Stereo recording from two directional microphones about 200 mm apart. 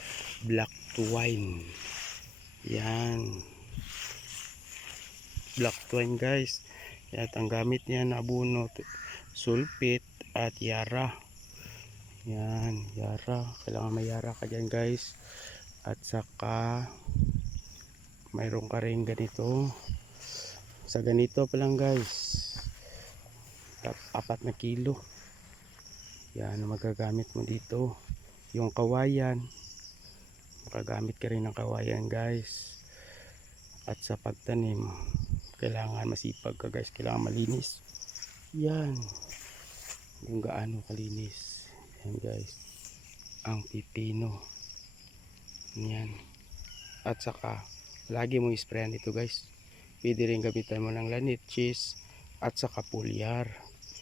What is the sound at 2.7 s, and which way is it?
Speech, 5° left (ahead or behind).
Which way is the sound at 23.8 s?
10° right (ahead or behind).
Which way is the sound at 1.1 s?
5° left (ahead or behind).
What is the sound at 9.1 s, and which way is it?
Speech, 10° right (ahead or behind).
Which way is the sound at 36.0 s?
10° right (ahead or behind).